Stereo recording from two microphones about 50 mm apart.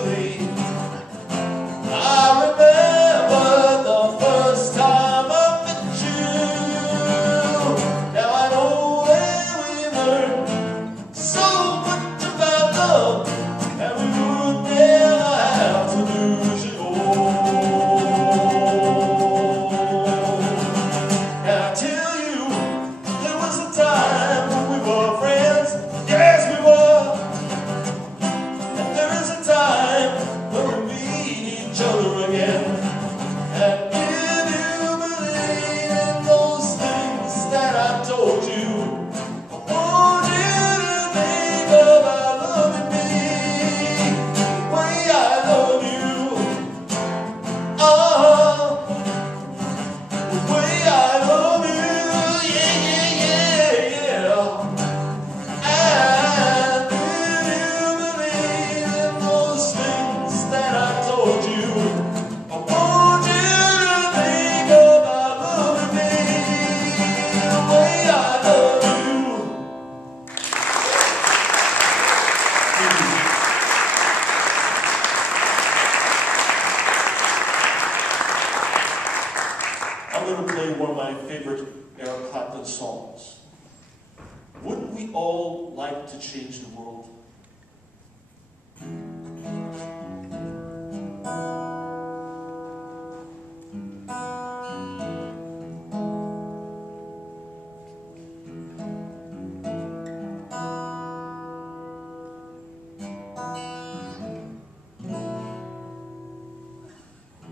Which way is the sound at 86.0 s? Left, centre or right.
Centre.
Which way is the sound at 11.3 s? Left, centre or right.
Centre.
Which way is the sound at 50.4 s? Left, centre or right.
Centre.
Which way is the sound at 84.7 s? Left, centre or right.
Left.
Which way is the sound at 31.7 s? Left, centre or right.
Centre.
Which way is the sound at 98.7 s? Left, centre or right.
Centre.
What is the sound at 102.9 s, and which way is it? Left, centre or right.
Guitar, centre.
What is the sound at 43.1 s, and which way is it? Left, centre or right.
Music, centre.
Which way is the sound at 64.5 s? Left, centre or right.
Centre.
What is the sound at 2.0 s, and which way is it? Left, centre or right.
Music, centre.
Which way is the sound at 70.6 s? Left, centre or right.
Left.